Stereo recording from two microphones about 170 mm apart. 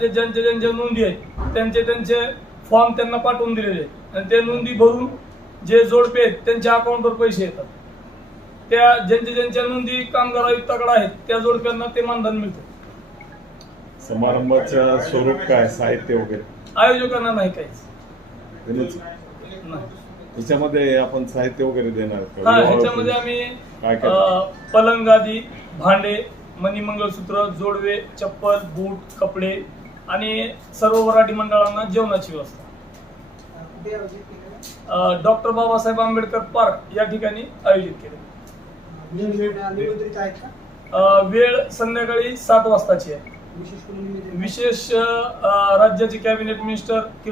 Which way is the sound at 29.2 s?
5° left (ahead or behind).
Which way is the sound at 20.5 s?
70° right (ahead or behind).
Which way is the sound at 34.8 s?
5° left (ahead or behind).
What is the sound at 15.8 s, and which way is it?
A man's voice, 70° right (ahead or behind).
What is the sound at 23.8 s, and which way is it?
Speech, 70° right (ahead or behind).